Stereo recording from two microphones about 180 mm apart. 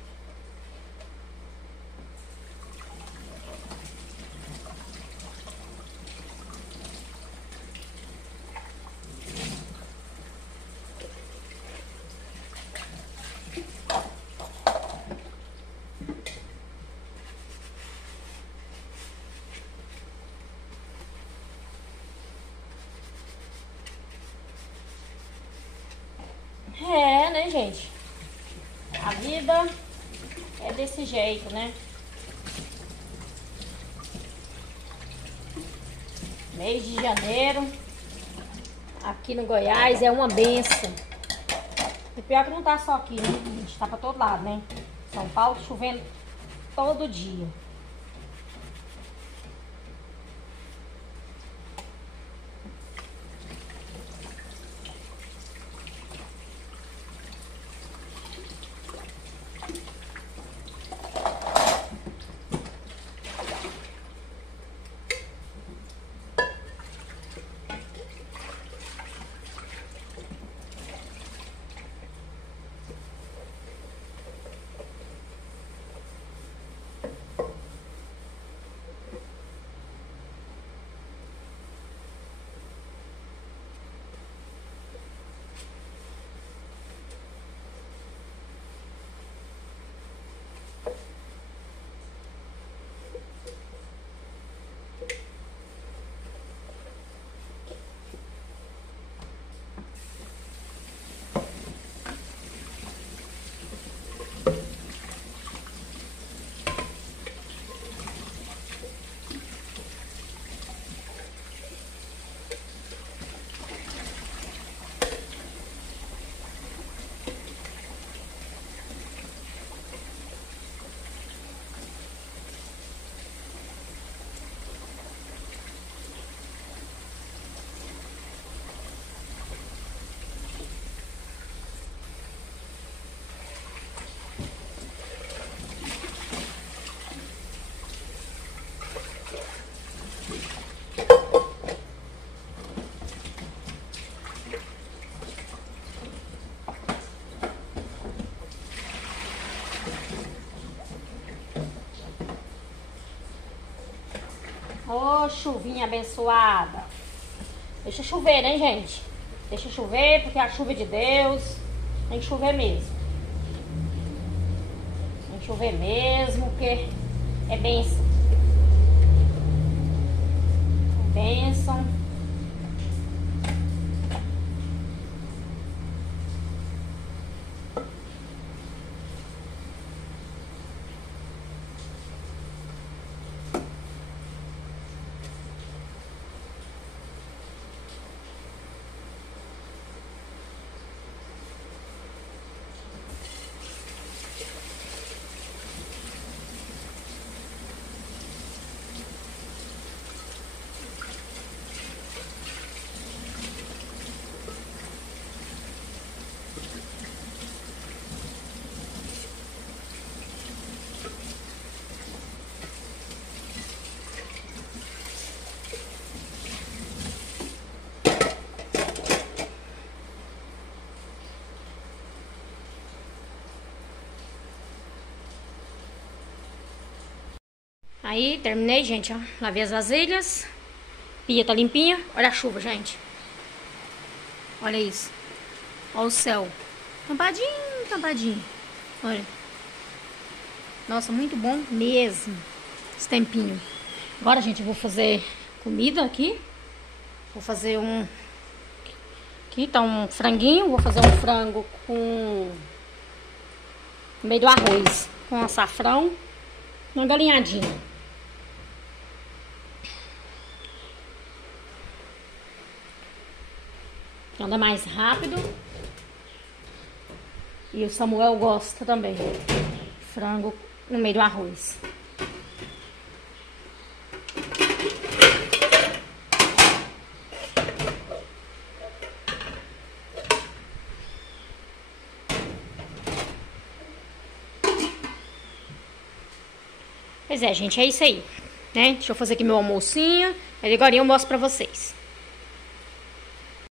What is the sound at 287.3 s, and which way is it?
A woman's voice, 5° right (ahead or behind).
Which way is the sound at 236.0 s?
5° left (ahead or behind).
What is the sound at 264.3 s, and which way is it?
Speech, 30° right (ahead or behind).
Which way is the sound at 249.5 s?
Centre (ahead or behind).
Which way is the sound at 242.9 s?
10° right (ahead or behind).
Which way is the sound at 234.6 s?
Centre (ahead or behind).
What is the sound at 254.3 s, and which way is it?
Speech, 20° right (ahead or behind).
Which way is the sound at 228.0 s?
5° right (ahead or behind).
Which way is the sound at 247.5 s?
10° right (ahead or behind).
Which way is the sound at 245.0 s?
20° right (ahead or behind).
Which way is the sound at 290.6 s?
5° right (ahead or behind).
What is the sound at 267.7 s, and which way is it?
A woman's voice, 50° right (ahead or behind).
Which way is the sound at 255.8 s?
35° right (ahead or behind).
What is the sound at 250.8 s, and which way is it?
Speech, 25° right (ahead or behind).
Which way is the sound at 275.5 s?
45° right (ahead or behind).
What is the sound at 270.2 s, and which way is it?
Speech, 25° right (ahead or behind).